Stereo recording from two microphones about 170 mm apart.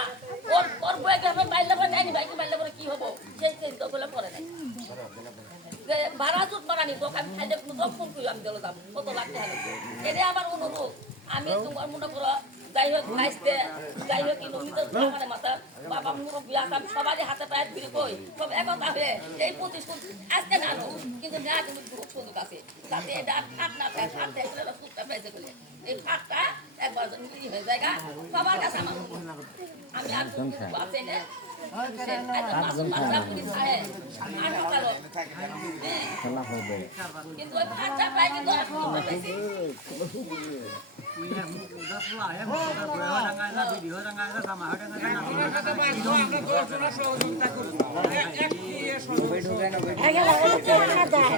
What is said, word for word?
ওর ওর বইকে আমি বাইলে পরে যাইনি ভাই কি বাইলে পরে কি হবো সেই চিন্তা করলে পরে নাই ভাড়া জুট মারানি তো আমি খাইলে কোনো ফোন করি আমি দিল দাম কত লাগতে হবে এটা আমার অনুরোধ আমি তোমার মনে করো যাই হোক নাচতে যাই হোক মানে মাথা বাবা মুরব্বী আসাম সবারই হাতে পায়ে ধরে কই সব একতা হয়ে এই পঁচিশ আজকে জানো কিন্তু না কিন্তু সুযোগ আছে যাতে এটা ফাট না পায় ফাট দেখলে সুখটা পেয়েছে বলে এই ফাটটা একবার ই হয়ে যায় সবার কাছে আমার আমি আর আছে না কিন্তু ওই ফাটটা পাই কিন্তু punya udah pula ya udah gue orang ada video orang ada sama ada nggak ada ada ada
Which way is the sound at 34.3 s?
65° right (ahead or behind).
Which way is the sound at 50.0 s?
35° right (ahead or behind).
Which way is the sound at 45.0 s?
55° right (ahead or behind).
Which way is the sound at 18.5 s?
40° right (ahead or behind).